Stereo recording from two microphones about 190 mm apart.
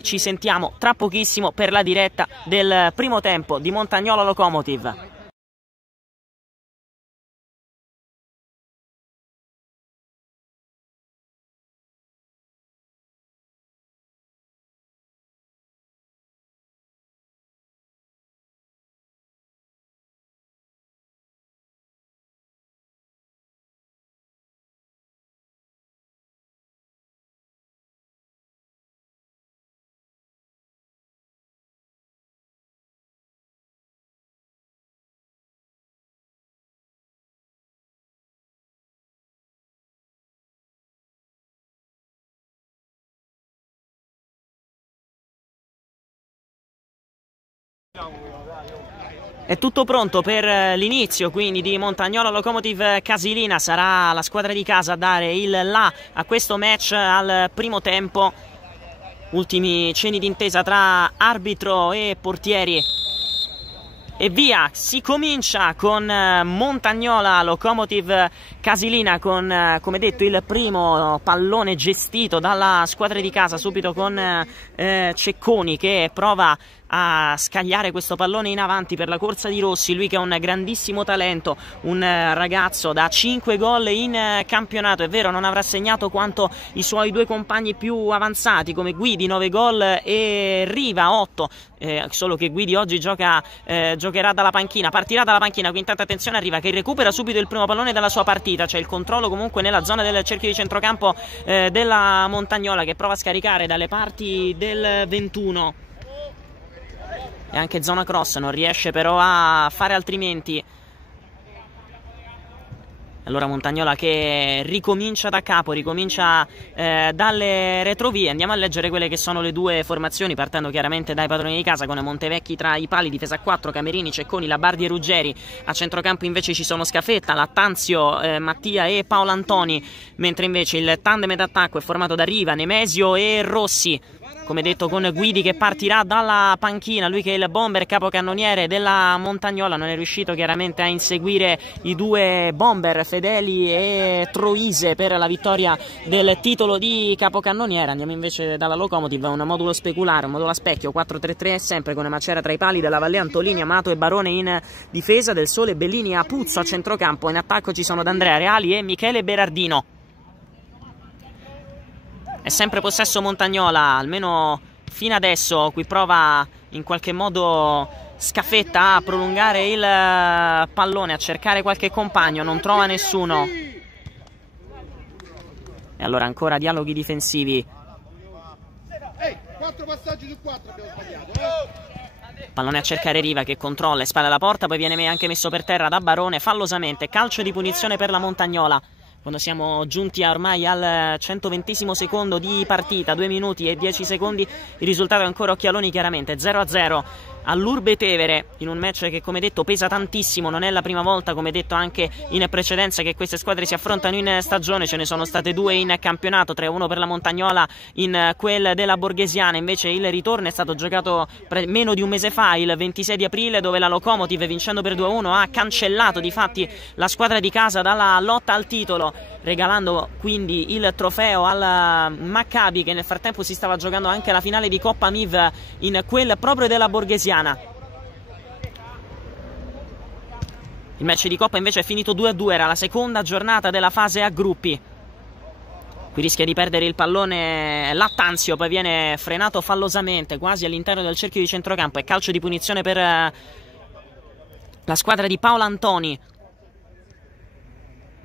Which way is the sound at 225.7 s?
20° left (ahead or behind).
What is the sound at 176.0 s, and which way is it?
Speech, 15° right (ahead or behind).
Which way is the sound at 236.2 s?
5° left (ahead or behind).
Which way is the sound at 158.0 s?
15° right (ahead or behind).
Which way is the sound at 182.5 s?
5° left (ahead or behind).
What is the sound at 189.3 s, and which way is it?
Speech, 35° left (ahead or behind).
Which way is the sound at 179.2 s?
55° left (ahead or behind).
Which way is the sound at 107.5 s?
15° left (ahead or behind).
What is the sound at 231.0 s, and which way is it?
Speech, 10° left (ahead or behind).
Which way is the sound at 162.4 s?
Centre (ahead or behind).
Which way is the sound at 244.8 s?
Centre (ahead or behind).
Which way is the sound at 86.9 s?
5° right (ahead or behind).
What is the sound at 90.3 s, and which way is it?
Speech, 5° right (ahead or behind).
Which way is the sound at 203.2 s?
5° left (ahead or behind).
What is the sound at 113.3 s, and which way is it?
Speech, centre (ahead or behind).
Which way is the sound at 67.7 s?
5° right (ahead or behind).